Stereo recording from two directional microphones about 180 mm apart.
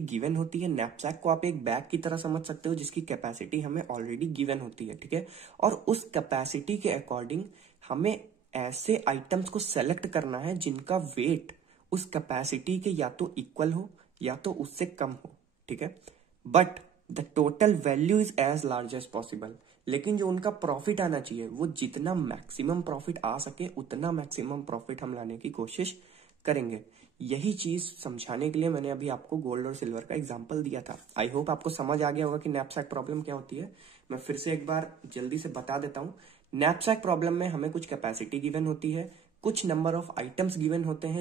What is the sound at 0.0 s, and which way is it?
Speech, 40° right (ahead or behind).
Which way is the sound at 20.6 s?
25° right (ahead or behind).